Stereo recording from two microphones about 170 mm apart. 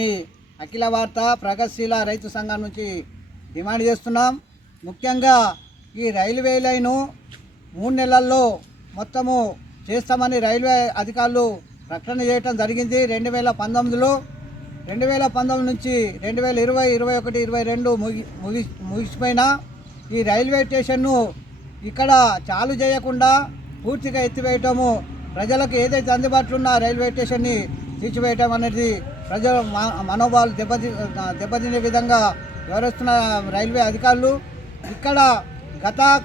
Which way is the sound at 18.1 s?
25° left (ahead or behind).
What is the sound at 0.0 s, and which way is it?
Speech, 30° left (ahead or behind).